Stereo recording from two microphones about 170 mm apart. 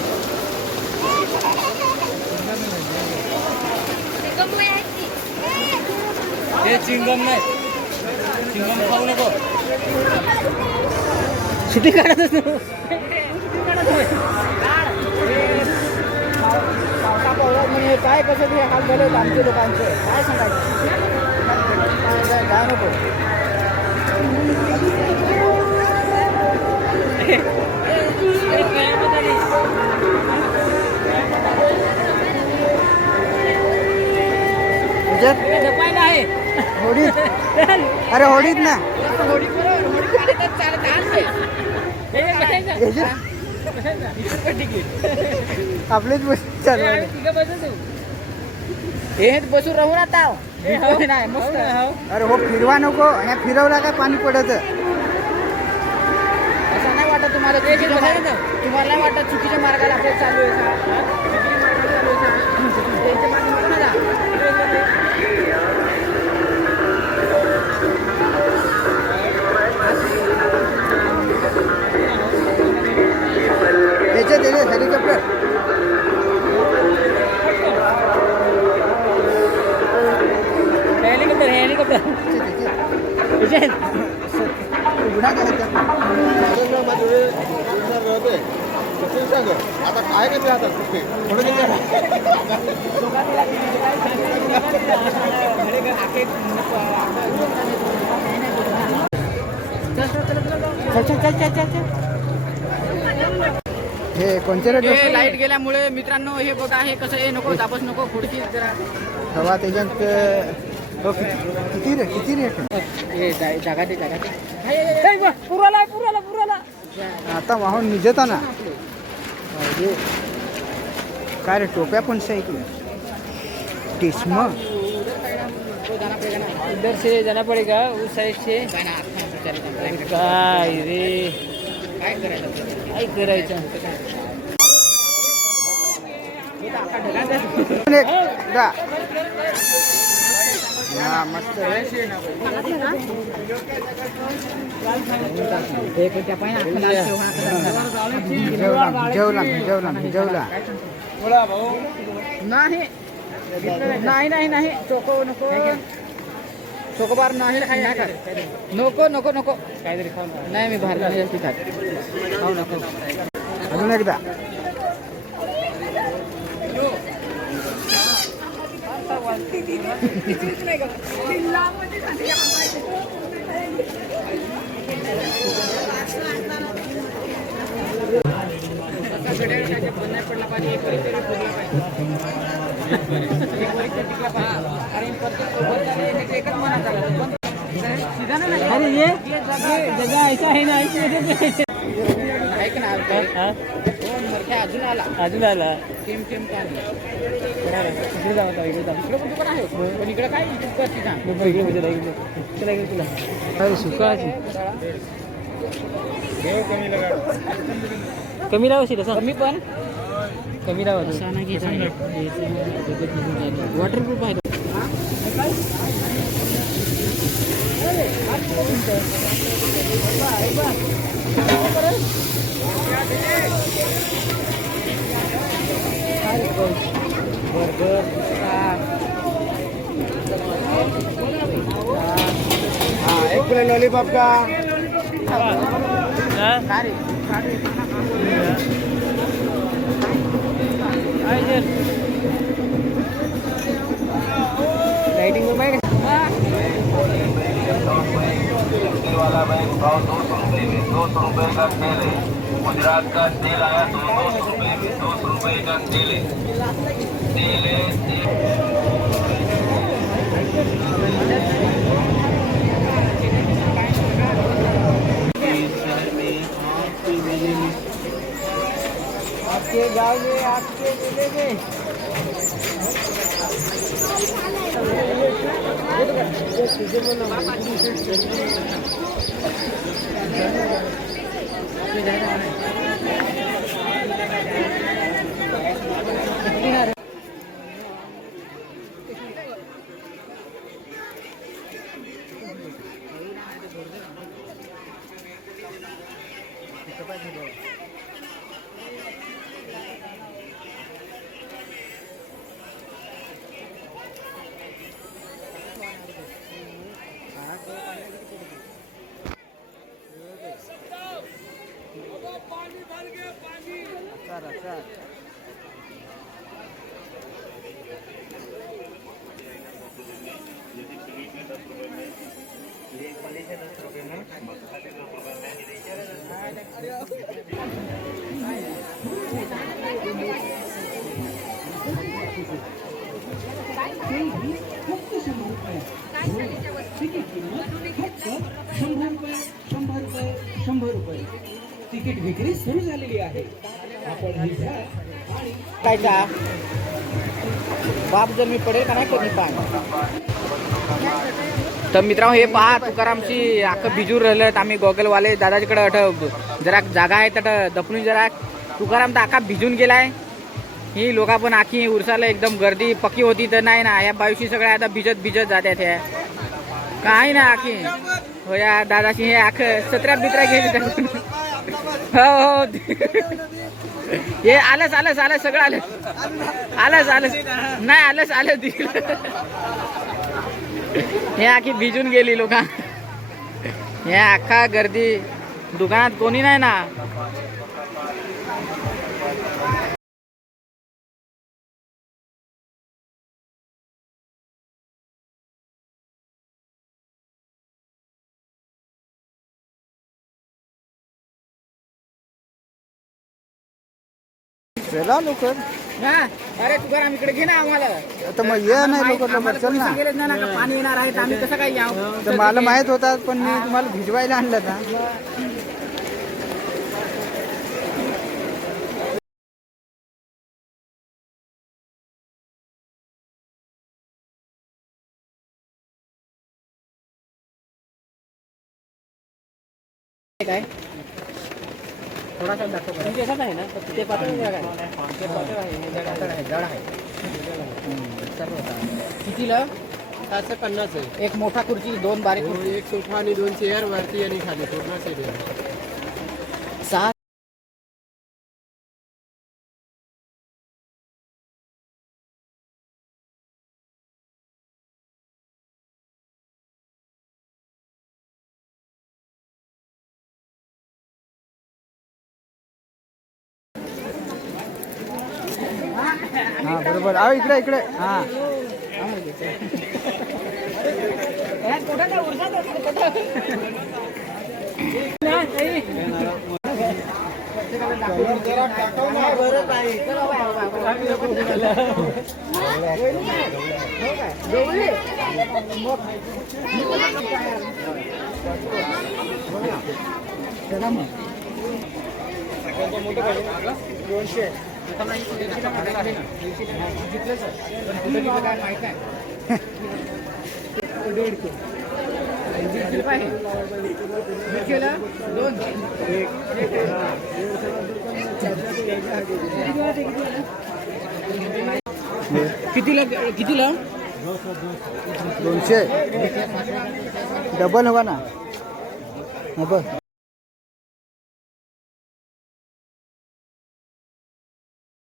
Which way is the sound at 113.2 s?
70° right (ahead or behind).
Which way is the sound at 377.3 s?
10° left (ahead or behind).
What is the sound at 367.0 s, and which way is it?
Speech, 10° right (ahead or behind).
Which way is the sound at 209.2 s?
65° right (ahead or behind).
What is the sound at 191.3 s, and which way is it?
Speech, 40° right (ahead or behind).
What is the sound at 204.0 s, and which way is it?
Speech, 35° right (ahead or behind).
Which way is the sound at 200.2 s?
90° right.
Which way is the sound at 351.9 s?
5° right (ahead or behind).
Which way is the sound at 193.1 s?
55° right (ahead or behind).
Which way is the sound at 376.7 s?
5° right (ahead or behind).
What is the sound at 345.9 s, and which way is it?
Speech, 45° left (ahead or behind).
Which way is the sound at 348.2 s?
50° left (ahead or behind).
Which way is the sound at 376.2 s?
15° left (ahead or behind).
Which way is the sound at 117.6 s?
Centre (ahead or behind).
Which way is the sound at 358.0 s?
10° right (ahead or behind).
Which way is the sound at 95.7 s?
45° right (ahead or behind).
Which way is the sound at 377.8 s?
5° right (ahead or behind).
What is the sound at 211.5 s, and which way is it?
Speech, 55° right (ahead or behind).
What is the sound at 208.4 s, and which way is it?
Speech, 45° right (ahead or behind).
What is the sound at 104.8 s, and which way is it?
Speech, 30° right (ahead or behind).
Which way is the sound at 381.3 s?
Centre (ahead or behind).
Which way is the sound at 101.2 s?
35° left (ahead or behind).